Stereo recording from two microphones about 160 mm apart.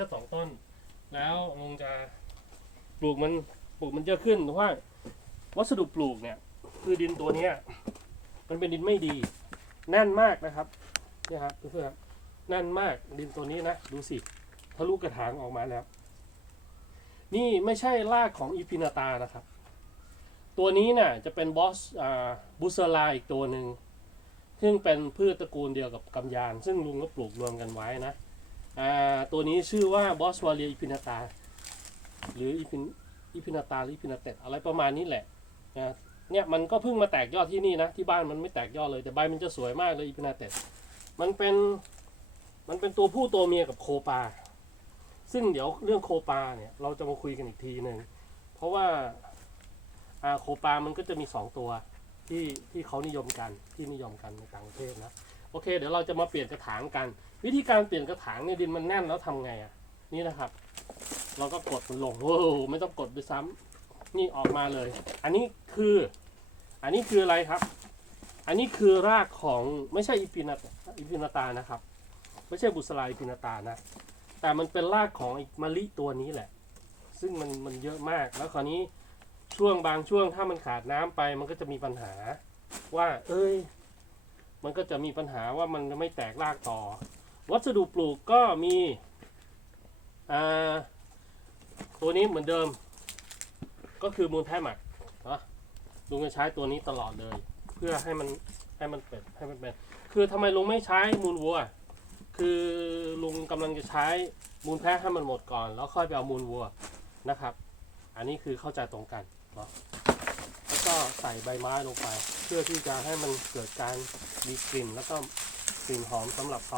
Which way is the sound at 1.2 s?
90° left.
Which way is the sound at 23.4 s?
30° left (ahead or behind).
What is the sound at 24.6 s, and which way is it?
Speech, 30° left (ahead or behind).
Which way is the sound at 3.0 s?
60° left (ahead or behind).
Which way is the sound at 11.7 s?
30° left (ahead or behind).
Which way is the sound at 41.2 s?
20° left (ahead or behind).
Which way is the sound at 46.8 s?
15° left (ahead or behind).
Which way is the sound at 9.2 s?
5° right (ahead or behind).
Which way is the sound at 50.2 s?
15° left (ahead or behind).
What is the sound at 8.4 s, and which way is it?
Speech, 30° left (ahead or behind).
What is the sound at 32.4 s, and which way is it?
Speech, 35° left (ahead or behind).